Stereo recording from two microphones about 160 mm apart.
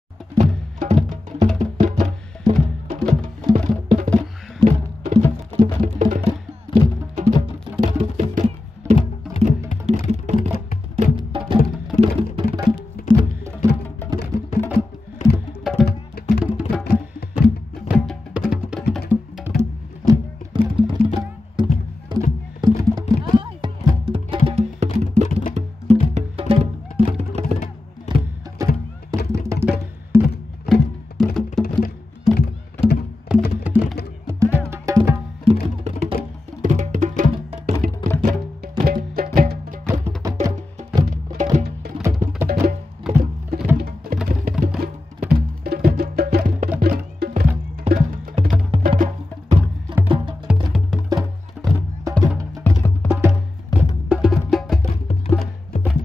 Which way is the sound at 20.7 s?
35° right (ahead or behind).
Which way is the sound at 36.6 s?
50° right (ahead or behind).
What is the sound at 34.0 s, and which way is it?
Music, 90° left.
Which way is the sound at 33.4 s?
85° left.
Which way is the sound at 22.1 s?
30° right (ahead or behind).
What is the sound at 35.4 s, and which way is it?
Music, 35° right (ahead or behind).